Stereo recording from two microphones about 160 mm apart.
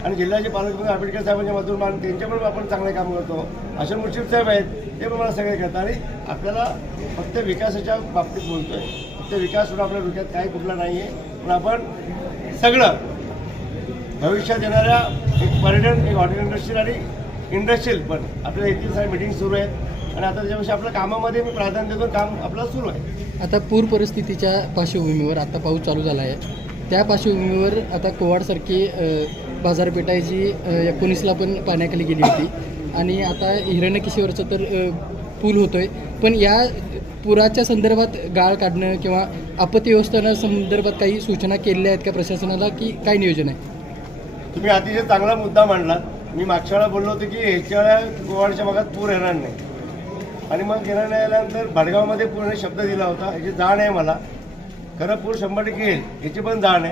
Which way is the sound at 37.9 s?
70° right (ahead or behind).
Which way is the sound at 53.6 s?
5° right (ahead or behind).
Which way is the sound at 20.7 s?
Centre (ahead or behind).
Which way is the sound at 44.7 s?
Centre (ahead or behind).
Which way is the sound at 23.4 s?
70° right (ahead or behind).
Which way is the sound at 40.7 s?
60° right (ahead or behind).